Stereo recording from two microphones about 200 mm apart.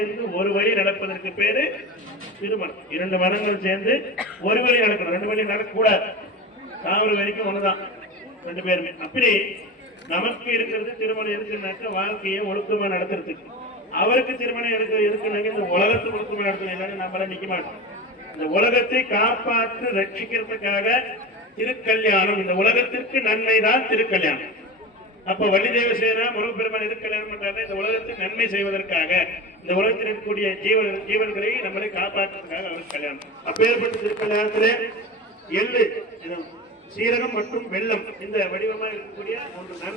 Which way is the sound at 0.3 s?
50° left (ahead or behind).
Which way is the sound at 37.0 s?
45° left (ahead or behind).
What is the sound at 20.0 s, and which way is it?
A man's voice, 45° left (ahead or behind).